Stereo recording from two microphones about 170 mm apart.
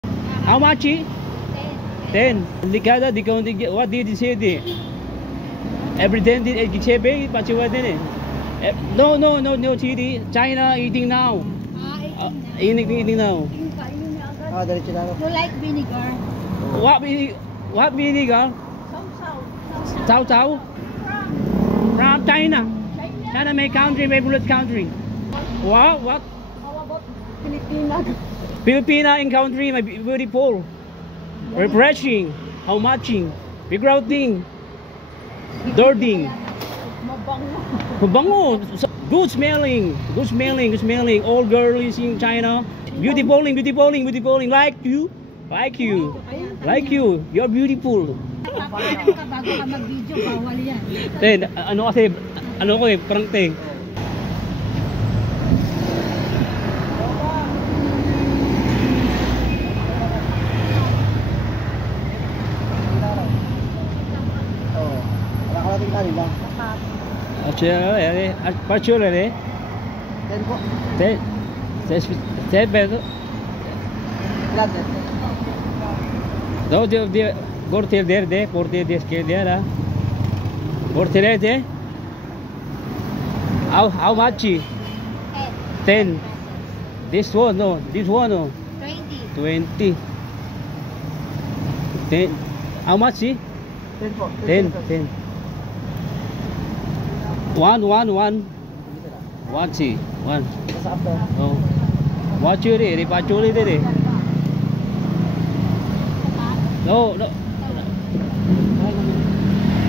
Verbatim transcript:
How much? ten. Likada di kaunti what did you say there? Every ten did you say baby but you what did it? No no no no Chidi. China eating now. Ah, eating, uh, eating, eating now. Ah, dari China. You like vinegar? What vinegar? What vinegar? Chow chow. From China. China my country, my favorite country. What? What? How about Filipina? Filipina in country, my beautiful. Refreshing. How muching? Big routing. Dirty. Mabango. Good smelling. Good smelling. Good smelling. All girls in China. Beautifuling, beautifuling, beautifuling. Like you. Like you. Like you. You're beautiful. Then, ano kasi, ano ko eh, parang te. अच्छा अरे पाँचों ले रहे ते ते ते बेटो दो दो दो गोरते देर दे गोरते देश के दे रहा गोरते ले दे how how much ten this one no this one no twenty twenty ten how much ten ten One, one, one. One, see, one. Oh, what you did? What you did? No, no.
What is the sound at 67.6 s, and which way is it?
Speech, 80° left.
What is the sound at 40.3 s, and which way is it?
Speech, 75° left (ahead or behind).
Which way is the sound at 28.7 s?
80° left.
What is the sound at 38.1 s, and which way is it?
Speech, 90° left.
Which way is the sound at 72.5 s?
75° left (ahead or behind).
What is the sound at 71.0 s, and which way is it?
Speech, 85° left.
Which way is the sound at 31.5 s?
65° left (ahead or behind).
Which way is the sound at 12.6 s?
90° left.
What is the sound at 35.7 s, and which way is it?
Speech, 80° left.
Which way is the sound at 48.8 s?
45° left (ahead or behind).